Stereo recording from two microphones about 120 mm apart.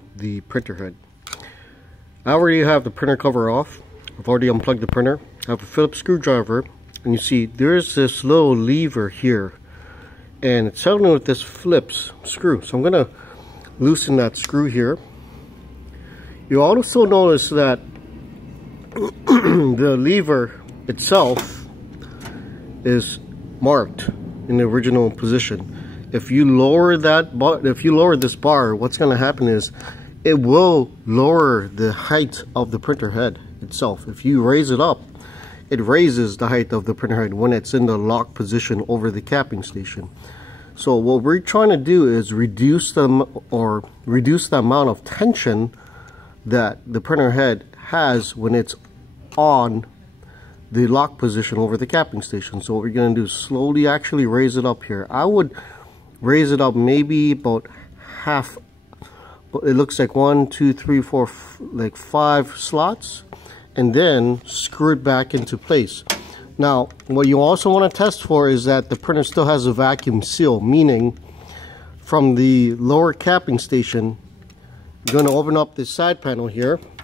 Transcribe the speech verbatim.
the printer head. I already have the printer cover off. I've already unplugged the printer. I have a Phillips screwdriver, and you see there's this little lever here, and it's telling me with this Phillips screw. So I'm gonna loosen that screw here. You also notice that the lever itself is marked in the original position. If you lower that bar, if you lower this bar, what's going to happen is it will lower the height of the printer head itself. If you raise it up, it raises the height of the printer head when it's in the lock position over the capping station. So what we're trying to do is reduce them or reduce the amount of tension that the printer head has when it's on the lock position over the capping station. So what we're going to do is slowly actually raise it up here. I would raise it up maybe about half, but it looks like one, two, three, four, like five slots, and then screw it back into place. Now, what you also want to test for is that the printer still has a vacuum seal, meaning from the lower capping station, you're going to open up this side panel here.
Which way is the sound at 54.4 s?
15° left (ahead or behind).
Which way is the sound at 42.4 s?
25° left (ahead or behind).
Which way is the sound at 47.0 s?
30° left (ahead or behind).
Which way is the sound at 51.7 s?
15° left (ahead or behind).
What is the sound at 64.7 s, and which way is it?
Speech, 30° left (ahead or behind).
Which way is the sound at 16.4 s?
20° left (ahead or behind).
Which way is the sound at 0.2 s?
20° left (ahead or behind).